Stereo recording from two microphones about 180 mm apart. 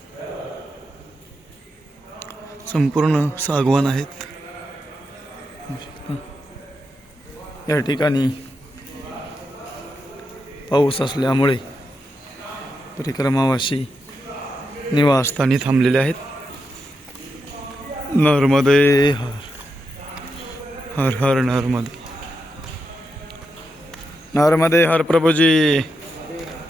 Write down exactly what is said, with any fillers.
संपूर्ण सागवान आहेत। या ठिकाणी पाऊस असल्यामुळे परिक्रमावासी निवासस्थानी थांबलेले आहेत। नर्मदे हर हर हर नर्मदे, नर्मदे हर प्रभुजी।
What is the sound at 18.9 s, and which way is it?
A man's voice, 25° left (ahead or behind).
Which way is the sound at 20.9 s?
10° left (ahead or behind).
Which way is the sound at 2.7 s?
Centre (ahead or behind).